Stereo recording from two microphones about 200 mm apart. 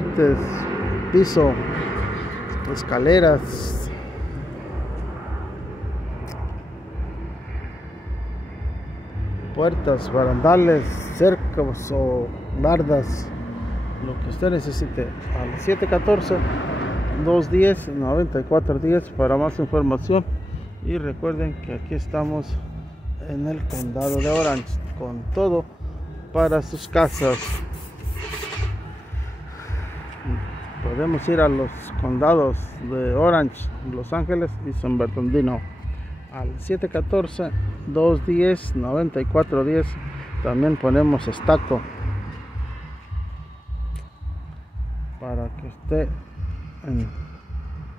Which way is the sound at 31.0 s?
10° left (ahead or behind).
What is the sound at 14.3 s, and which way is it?
Speech, 25° left (ahead or behind).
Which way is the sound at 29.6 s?
15° left (ahead or behind).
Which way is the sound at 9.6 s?
25° left (ahead or behind).